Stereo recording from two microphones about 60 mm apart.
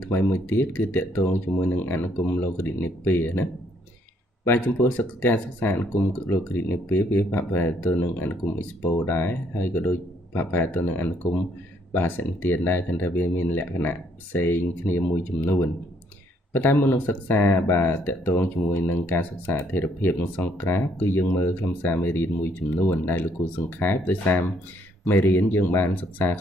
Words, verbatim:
Vậy một tiết cứ tiện tôn cho môi nâng ăn cùng lô cái điện nếp bì nè. Bài chúng tôi sẽ ca sắc sản cùng lô cái điện nếp bì với phạm về tôi nâng ăn cùng expo đáy hay có đôi phạm về tôi nâng ăn cùng bà sẽ tiền đây cần ra về mình lẹ cái nạ xây cái mùi chùm nuồn. Và tại môn nâng sắc xa bà tiện tôn cho môi nâng ca sắc sản thể đập hiệp nâng song kráp cứ dương mơ khám xa mê riêng mùi chùm nuồn đây là cô sừng kháp tới xăm mê riêng dương bàn sắc xa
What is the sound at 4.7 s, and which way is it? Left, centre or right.
Speech, left.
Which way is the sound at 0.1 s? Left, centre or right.
Left.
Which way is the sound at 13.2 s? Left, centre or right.
Left.